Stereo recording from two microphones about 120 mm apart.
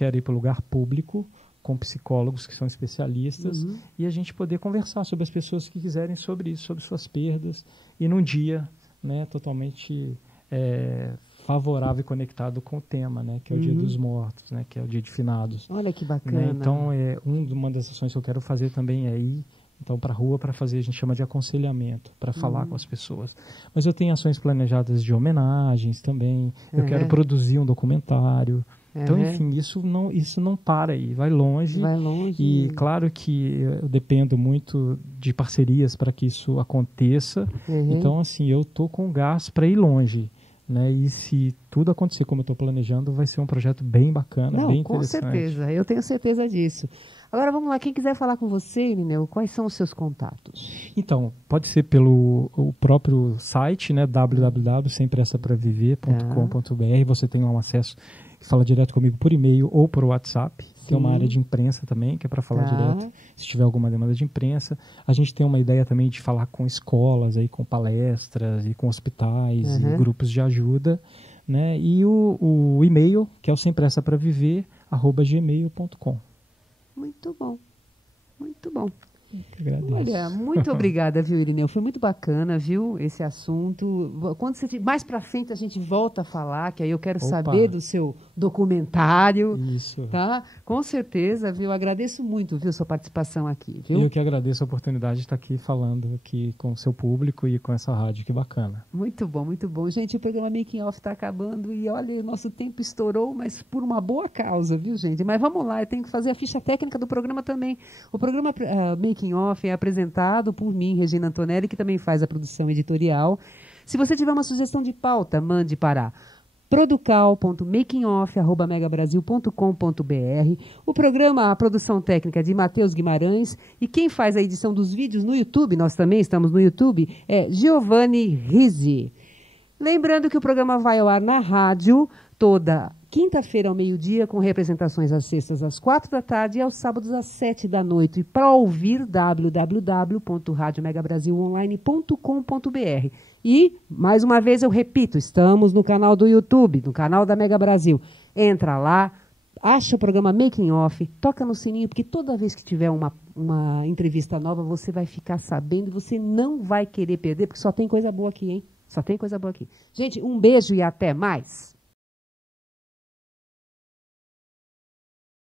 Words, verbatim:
quero ir para o lugar público, com psicólogos que são especialistas, uhum. e a gente poder conversar sobre as pessoas que quiserem sobre isso, sobre suas perdas, e num dia, né, totalmente é, favorável e conectado com o tema, né, que é o uhum. Dia dos Mortos, né, que é o Dia de Finados. Olha que bacana. Né? Então, é, um, uma das ações que eu quero fazer também é ir então, para a rua para fazer, a gente chama de aconselhamento, para falar uhum. com as pessoas. Mas eu tenho ações planejadas de homenagens também, eu uhum. quero produzir um documentário. Então, uhum. enfim, isso não, isso não para aí, vai longe. Vai longe. E claro que eu dependo muito de parcerias para que isso aconteça. Uhum. Então, assim, eu estou com gás para ir longe. Né? E se tudo acontecer como eu estou planejando, vai ser um projeto bem bacana, não, bem interessante. Com certeza, eu tenho certeza disso. Agora vamos lá, quem quiser falar com você, Irineu, quais são os seus contatos? Então, pode ser pelo o próprio site, né, w w w ponto sem pressa para viver ponto com ponto b r. Você tem um acesso que fala direto comigo por e-mail ou por WhatsApp. Sim. Tem uma área de imprensa também, que é para falar tá. direto, se tiver alguma demanda de imprensa. A gente tem uma ideia também de falar com escolas, aí, com palestras, e com hospitais, uhum. e grupos de ajuda. Né? E o, o e-mail, que é o sem pressa para viver arroba gmail ponto com. Muito bom, muito bom. Agradeço. Olha, muito obrigada, viu, Irineu? Foi muito bacana, viu, esse assunto. Quando você, mais para frente a gente volta a falar, que aí eu quero Opa. saber do seu documentário. Isso. Tá? Com certeza, viu? Agradeço muito, viu, sua participação aqui, viu? Eu que agradeço a oportunidade de estar aqui falando aqui com o seu público e com essa rádio, que bacana. Muito bom, muito bom. Gente, o programa Making Off está acabando e olha, o nosso tempo estourou, mas por uma boa causa, viu, gente? Mas vamos lá, eu tenho que fazer a ficha técnica do programa também. O programa uh, Making Off é apresentado por mim, Regina Antonelli, que também faz a produção editorial. Se você tiver uma sugestão de pauta, mande para producal ponto making off arroba mega brasil ponto com ponto b r. O programa, a produção técnica de Matheus Guimarães, e quem faz a edição dos vídeos no YouTube, nós também estamos no YouTube, é Giovanni Rizzi. Lembrando que o programa vai ao ar na rádio toda quinta-feira ao meio-dia, com representações às sextas às quatro da tarde e aos sábados às sete da noite. E para ouvir, w w w ponto rádio mega brasil online ponto com ponto b r. E, mais uma vez, eu repito, estamos no canal do YouTube, no canal da Mega Brasil. Entra lá, acha o programa Making Off, toca no sininho, porque toda vez que tiver uma, uma entrevista nova, você vai ficar sabendo e você não vai querer perder, porque só tem coisa boa aqui, hein? Só tem coisa boa aqui. Gente, um beijo e até mais.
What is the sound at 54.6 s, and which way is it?
Speech, 65° right (ahead or behind).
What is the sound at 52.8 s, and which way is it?
A woman's voice, 60° left (ahead or behind).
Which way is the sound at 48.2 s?
35° left (ahead or behind).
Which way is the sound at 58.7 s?
75° right (ahead or behind).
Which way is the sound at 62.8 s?
60° right (ahead or behind).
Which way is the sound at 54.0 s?
20° right (ahead or behind).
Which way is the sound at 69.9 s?
20° left (ahead or behind).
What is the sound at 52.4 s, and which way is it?
Speech, 40° left (ahead or behind).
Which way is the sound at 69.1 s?
55° left (ahead or behind).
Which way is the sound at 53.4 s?
15° left (ahead or behind).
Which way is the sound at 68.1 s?
Centre (ahead or behind).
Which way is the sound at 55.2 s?
45° right (ahead or behind).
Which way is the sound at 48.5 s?
55° left (ahead or behind).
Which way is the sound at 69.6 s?
40° left (ahead or behind).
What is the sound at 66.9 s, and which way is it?
Speech, 60° right (ahead or behind).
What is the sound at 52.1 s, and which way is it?
Speech, 20° left (ahead or behind).